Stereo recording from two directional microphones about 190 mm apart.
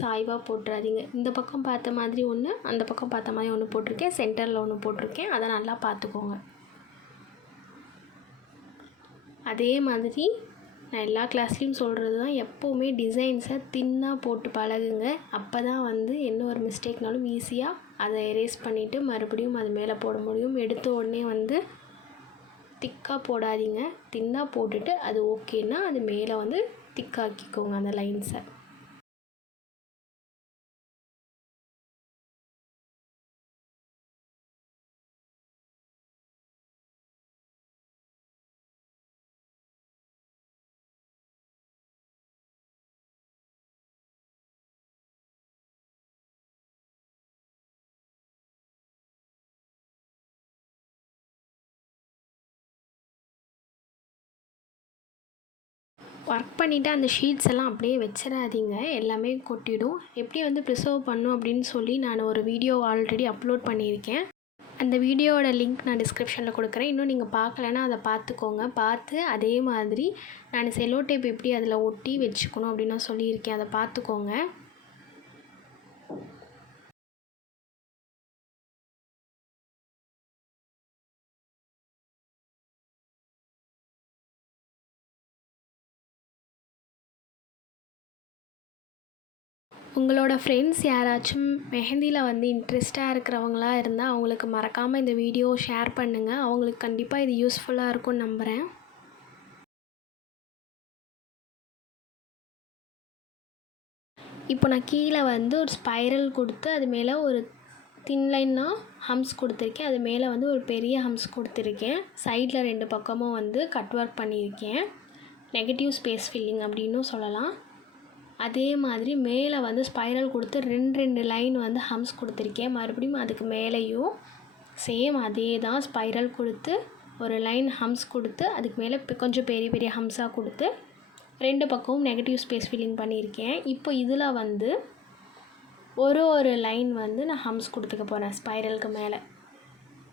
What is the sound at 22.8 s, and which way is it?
A woman's voice, 35° left (ahead or behind).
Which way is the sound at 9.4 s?
40° left (ahead or behind).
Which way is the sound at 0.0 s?
35° left (ahead or behind).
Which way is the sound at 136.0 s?
30° left (ahead or behind).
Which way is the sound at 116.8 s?
35° left (ahead or behind).